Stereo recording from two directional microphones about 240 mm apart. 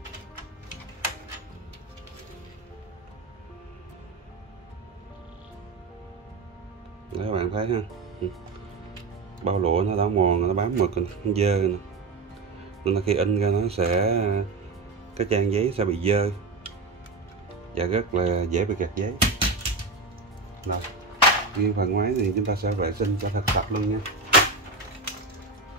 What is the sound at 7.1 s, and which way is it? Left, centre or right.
Speech, right.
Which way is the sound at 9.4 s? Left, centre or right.
Right.